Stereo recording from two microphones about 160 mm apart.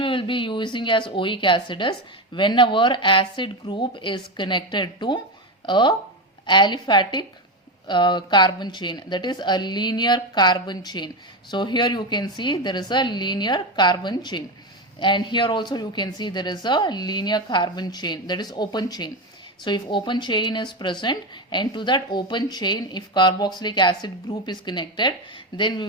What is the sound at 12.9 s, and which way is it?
Speech, 25° left (ahead or behind).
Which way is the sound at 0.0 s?
35° left (ahead or behind).